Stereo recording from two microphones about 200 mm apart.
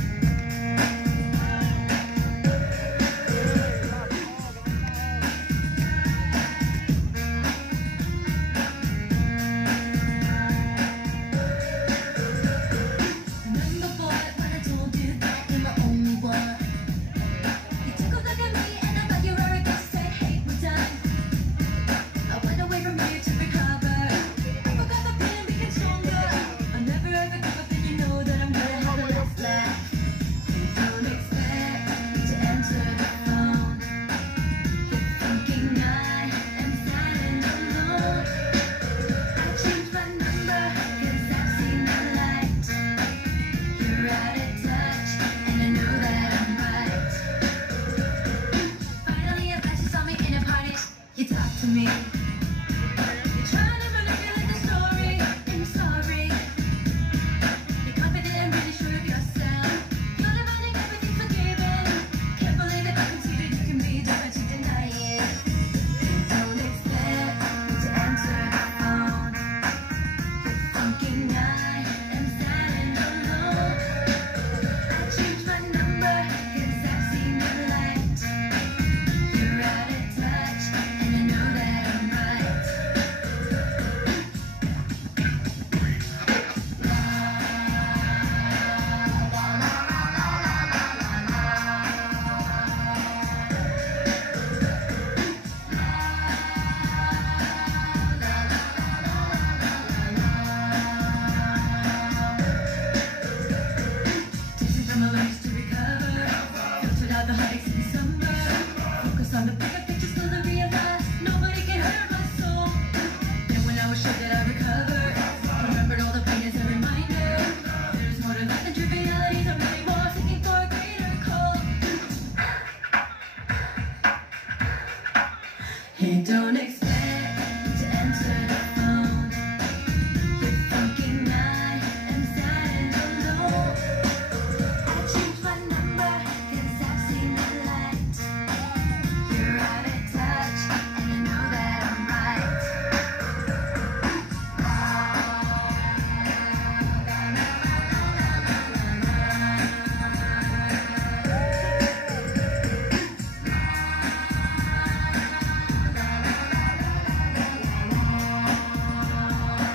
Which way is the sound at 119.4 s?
55° right (ahead or behind).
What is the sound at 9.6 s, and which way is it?
Music, 50° right (ahead or behind).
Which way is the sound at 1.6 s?
45° right (ahead or behind).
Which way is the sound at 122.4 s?
55° right (ahead or behind).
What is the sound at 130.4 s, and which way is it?
Music, 55° right (ahead or behind).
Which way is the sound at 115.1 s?
55° right (ahead or behind).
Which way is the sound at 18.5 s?
50° right (ahead or behind).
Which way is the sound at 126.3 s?
55° right (ahead or behind).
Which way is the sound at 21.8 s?
45° right (ahead or behind).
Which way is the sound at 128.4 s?
55° right (ahead or behind).